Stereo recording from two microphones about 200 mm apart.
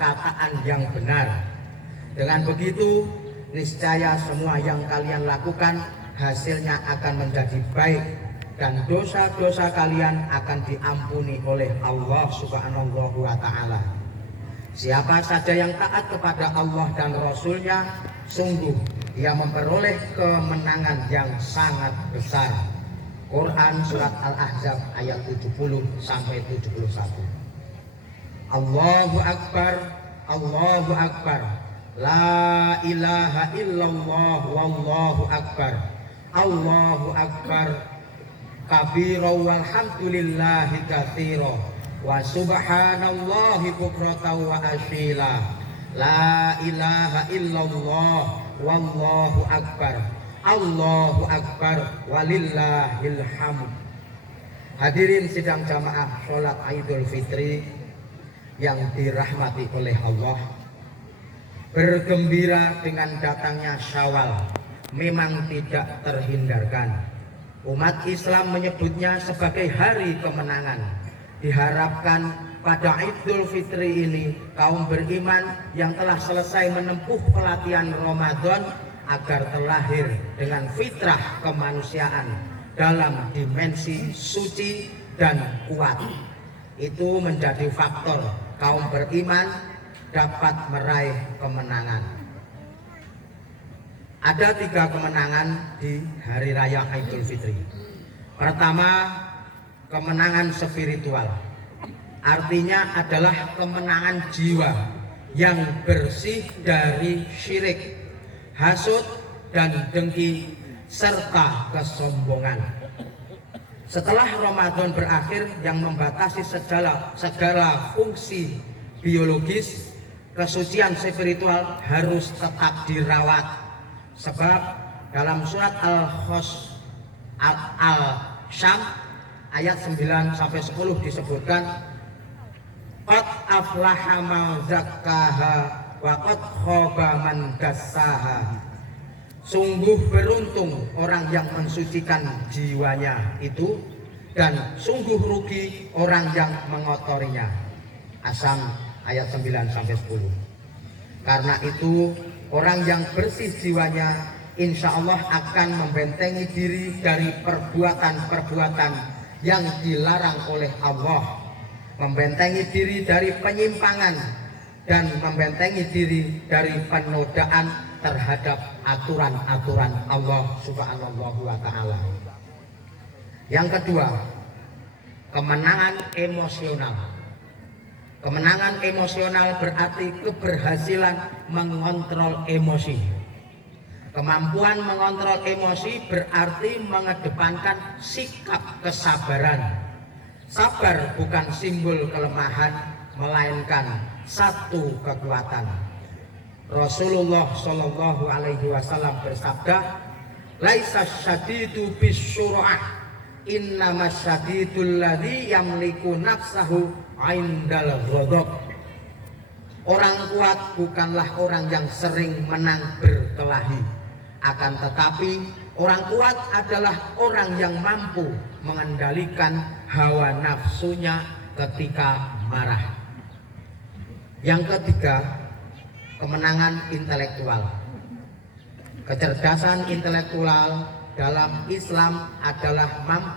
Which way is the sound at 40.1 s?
45° right (ahead or behind).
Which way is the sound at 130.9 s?
55° left (ahead or behind).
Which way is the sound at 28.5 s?
50° right (ahead or behind).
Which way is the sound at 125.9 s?
60° left (ahead or behind).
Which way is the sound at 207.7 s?
60° left (ahead or behind).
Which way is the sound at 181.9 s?
55° right (ahead or behind).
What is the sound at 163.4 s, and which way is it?
A man's voice, 50° right (ahead or behind).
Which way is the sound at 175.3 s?
50° right (ahead or behind).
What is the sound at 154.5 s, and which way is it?
A man's voice, 50° right (ahead or behind).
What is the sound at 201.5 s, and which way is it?
A man's voice, 60° left (ahead or behind).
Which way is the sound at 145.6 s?
45° right (ahead or behind).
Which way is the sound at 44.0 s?
50° right (ahead or behind).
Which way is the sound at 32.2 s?
40° right (ahead or behind).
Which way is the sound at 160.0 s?
50° right (ahead or behind).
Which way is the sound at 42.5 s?
55° right (ahead or behind).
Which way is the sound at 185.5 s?
60° left (ahead or behind).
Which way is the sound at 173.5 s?
50° right (ahead or behind).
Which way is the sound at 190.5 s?
60° left (ahead or behind).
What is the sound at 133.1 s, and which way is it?
A man's voice, 60° left (ahead or behind).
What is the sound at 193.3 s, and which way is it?
A man's voice, 50° right (ahead or behind).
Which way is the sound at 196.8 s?
60° left (ahead or behind).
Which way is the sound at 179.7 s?
60° left (ahead or behind).